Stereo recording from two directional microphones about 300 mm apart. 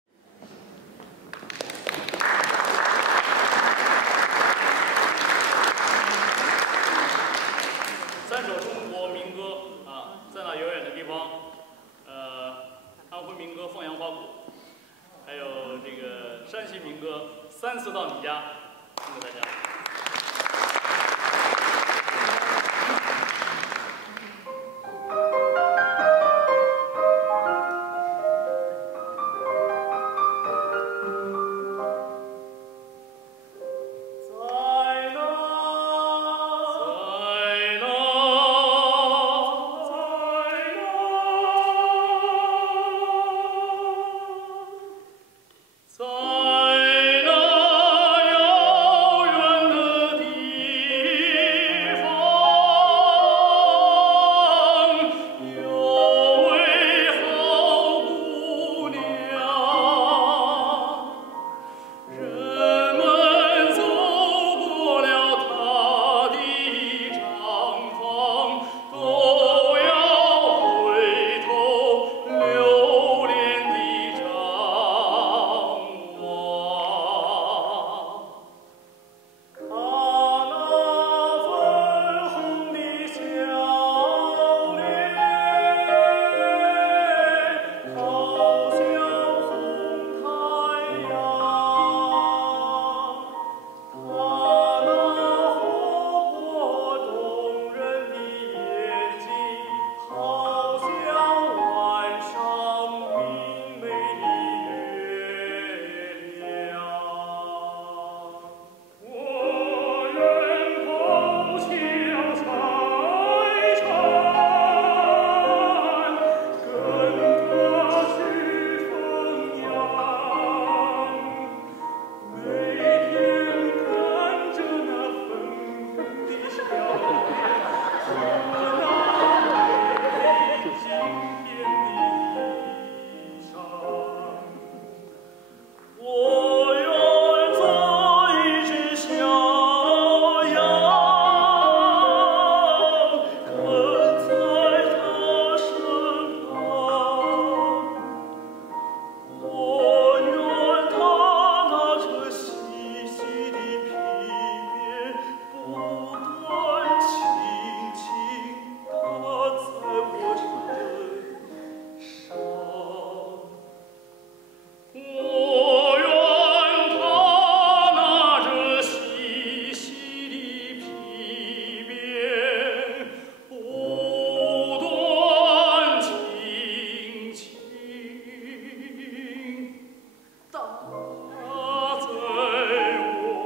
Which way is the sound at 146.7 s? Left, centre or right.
Centre.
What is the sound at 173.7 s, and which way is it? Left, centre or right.
Music, centre.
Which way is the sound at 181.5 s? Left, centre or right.
Centre.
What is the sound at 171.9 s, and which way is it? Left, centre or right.
Opera, centre.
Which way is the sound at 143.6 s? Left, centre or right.
Centre.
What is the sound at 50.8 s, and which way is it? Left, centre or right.
Music, centre.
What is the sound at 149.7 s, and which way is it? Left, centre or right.
Music, centre.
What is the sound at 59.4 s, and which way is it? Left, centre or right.
Opera, centre.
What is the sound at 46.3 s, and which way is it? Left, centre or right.
Opera, centre.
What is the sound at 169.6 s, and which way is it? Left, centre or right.
Music, centre.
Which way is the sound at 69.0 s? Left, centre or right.
Centre.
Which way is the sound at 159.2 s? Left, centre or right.
Centre.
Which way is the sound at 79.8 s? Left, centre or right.
Centre.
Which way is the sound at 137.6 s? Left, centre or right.
Centre.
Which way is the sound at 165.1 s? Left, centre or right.
Centre.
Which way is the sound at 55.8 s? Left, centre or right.
Centre.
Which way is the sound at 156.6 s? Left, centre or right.
Centre.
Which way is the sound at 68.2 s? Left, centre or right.
Centre.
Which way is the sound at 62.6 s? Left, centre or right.
Centre.